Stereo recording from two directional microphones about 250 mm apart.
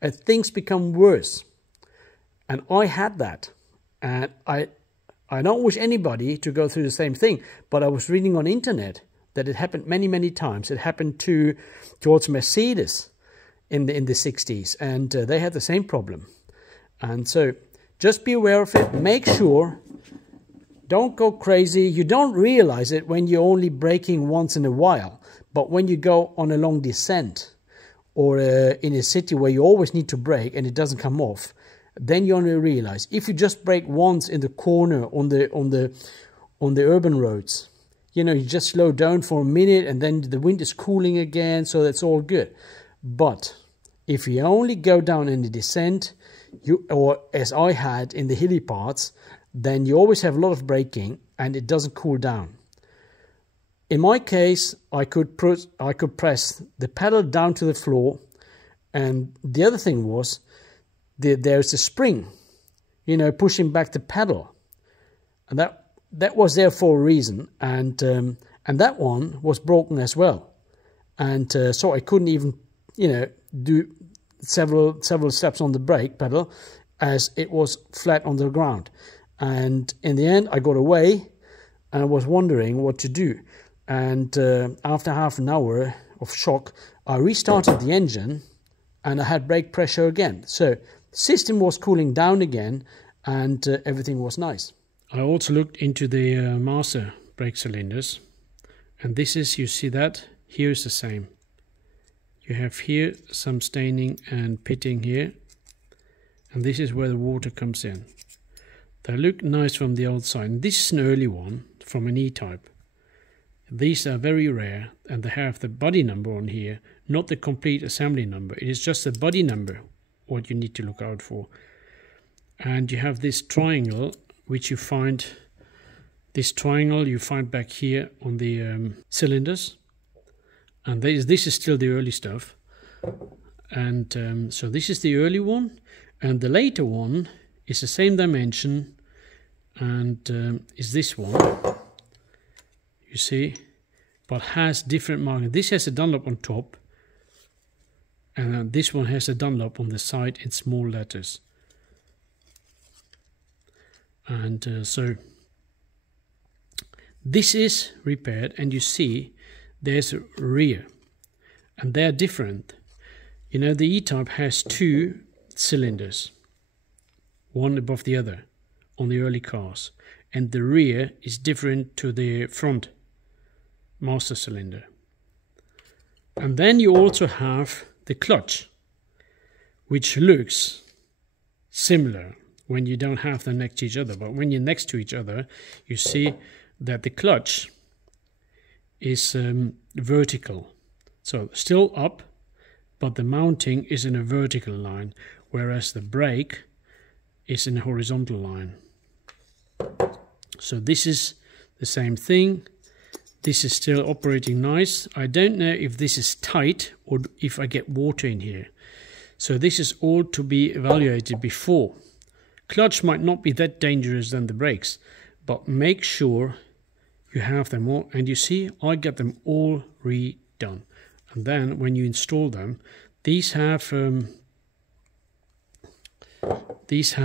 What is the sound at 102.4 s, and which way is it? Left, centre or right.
Speech, right.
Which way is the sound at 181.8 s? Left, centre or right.
Right.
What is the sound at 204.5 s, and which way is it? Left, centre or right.
Speech, right.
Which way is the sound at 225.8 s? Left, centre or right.
Right.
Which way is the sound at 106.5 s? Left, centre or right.
Right.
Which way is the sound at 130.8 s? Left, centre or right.
Right.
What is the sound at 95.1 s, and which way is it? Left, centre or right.
Speech, right.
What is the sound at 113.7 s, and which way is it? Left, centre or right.
Speech, right.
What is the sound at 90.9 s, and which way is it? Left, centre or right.
Speech, centre.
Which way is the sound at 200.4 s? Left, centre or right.
Right.